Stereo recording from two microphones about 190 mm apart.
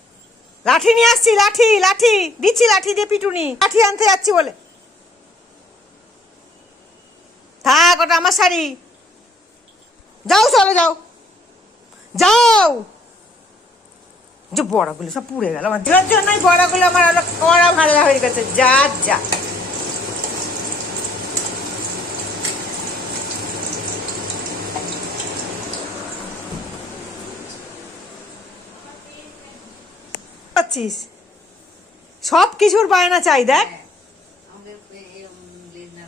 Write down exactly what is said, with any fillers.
লাঠি নিয়ে আসছি, লাঠি লাঠি দিচ্ছি, লাঠি দিয়ে পিটুনি, লাঠি আনতে যাচ্ছি বলে। থাক, ওটা আমার শাড়ি। যাও, চলে যাও, যাও। যে বড়াগুলো সব পুড়ে গেল আমার জন্যই, বড়াগুলো আমার আরো কড়া ভালো হয়ে গেছে। যা যা সব কিছুর বায়না চাই। দেখ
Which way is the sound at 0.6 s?
Centre (ahead or behind).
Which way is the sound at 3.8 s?
15° right (ahead or behind).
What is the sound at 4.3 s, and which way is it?
A woman's voice, centre (ahead or behind).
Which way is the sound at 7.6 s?
Centre (ahead or behind).